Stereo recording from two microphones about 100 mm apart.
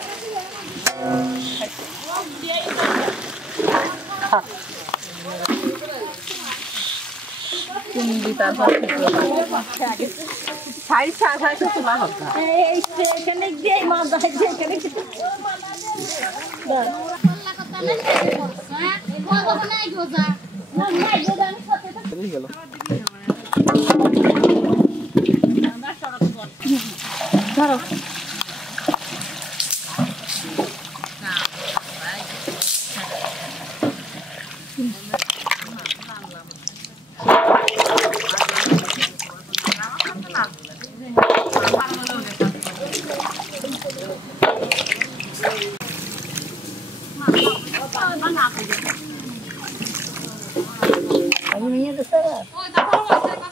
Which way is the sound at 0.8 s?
35° right (ahead or behind).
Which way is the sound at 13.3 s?
65° right (ahead or behind).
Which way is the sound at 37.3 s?
15° left (ahead or behind).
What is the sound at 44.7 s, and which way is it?
Drip, centre (ahead or behind).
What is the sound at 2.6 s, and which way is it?
Splash, 5° right (ahead or behind).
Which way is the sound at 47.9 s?
20° left (ahead or behind).